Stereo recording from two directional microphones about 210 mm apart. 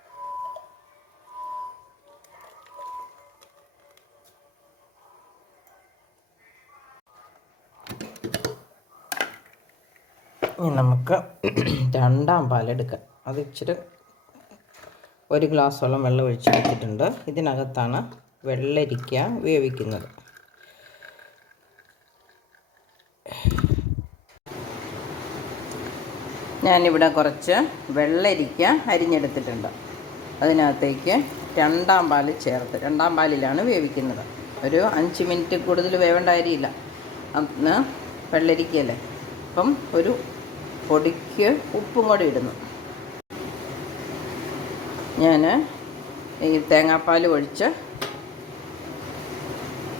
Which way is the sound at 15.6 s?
35° left (ahead or behind).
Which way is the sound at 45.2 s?
25° left (ahead or behind).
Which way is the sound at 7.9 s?
60° right (ahead or behind).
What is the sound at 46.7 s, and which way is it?
Speech, 25° left (ahead or behind).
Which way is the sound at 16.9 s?
35° left (ahead or behind).